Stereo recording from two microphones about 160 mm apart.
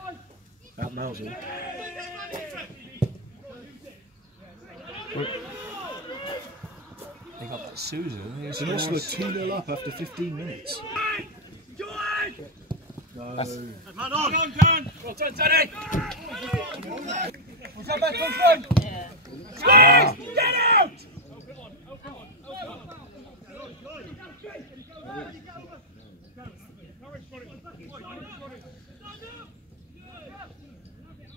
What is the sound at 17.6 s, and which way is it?
Speech, 85° right.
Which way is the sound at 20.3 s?
80° right.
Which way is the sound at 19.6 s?
80° right.